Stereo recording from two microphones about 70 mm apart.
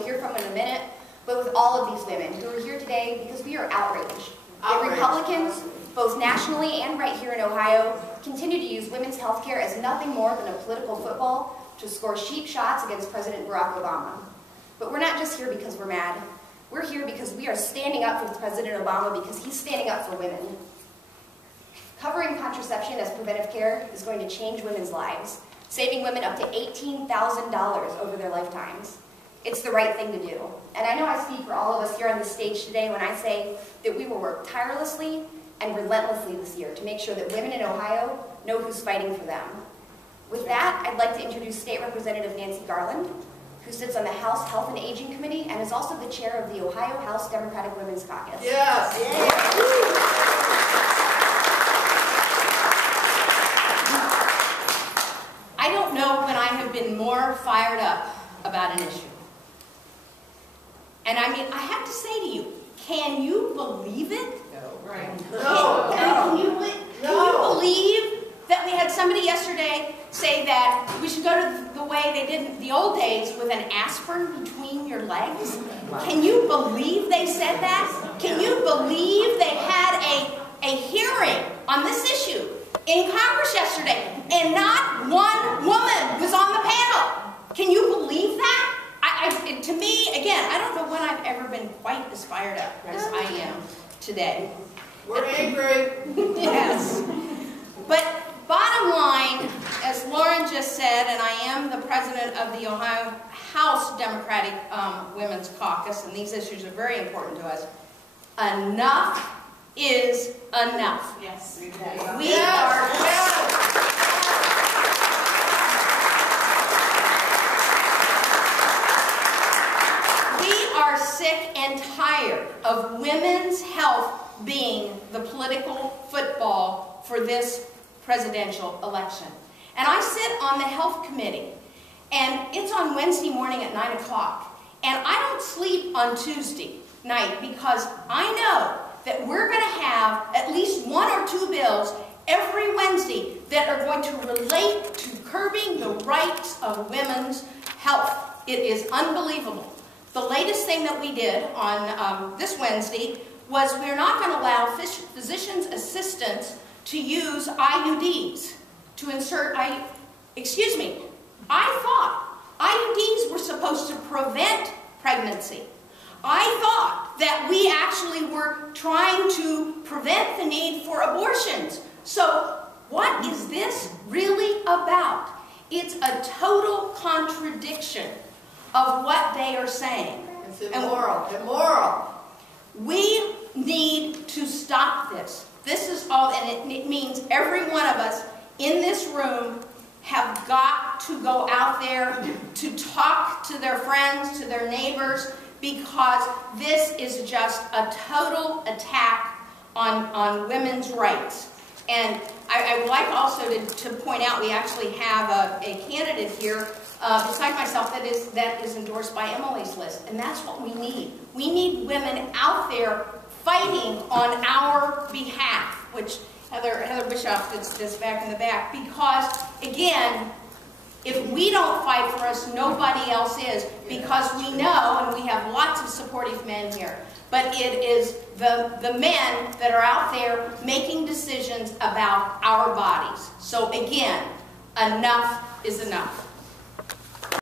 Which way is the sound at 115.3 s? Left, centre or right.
Centre.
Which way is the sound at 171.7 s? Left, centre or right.
Centre.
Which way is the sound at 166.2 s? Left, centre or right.
Centre.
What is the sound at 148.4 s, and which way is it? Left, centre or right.
A woman's voice, centre.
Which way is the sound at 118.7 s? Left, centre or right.
Centre.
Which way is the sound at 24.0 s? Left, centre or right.
Centre.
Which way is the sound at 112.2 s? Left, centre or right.
Centre.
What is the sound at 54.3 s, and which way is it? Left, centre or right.
Applause, right.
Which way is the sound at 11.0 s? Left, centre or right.
Centre.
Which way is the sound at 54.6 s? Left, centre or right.
Right.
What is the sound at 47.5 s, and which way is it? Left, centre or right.
A woman's voice, centre.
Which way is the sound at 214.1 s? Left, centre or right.
Centre.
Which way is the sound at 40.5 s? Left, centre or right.
Centre.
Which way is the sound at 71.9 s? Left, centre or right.
Centre.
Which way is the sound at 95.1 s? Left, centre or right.
Centre.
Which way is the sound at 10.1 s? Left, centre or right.
Centre.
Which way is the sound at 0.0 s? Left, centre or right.
Centre.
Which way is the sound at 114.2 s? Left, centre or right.
Centre.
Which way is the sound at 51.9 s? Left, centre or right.
Centre.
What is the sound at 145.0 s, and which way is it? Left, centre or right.
A woman's voice, centre.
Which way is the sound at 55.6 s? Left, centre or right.
Centre.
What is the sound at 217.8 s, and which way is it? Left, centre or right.
A woman's voice, centre.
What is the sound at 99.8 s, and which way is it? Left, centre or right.
A woman's voice, centre.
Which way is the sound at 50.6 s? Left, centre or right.
Centre.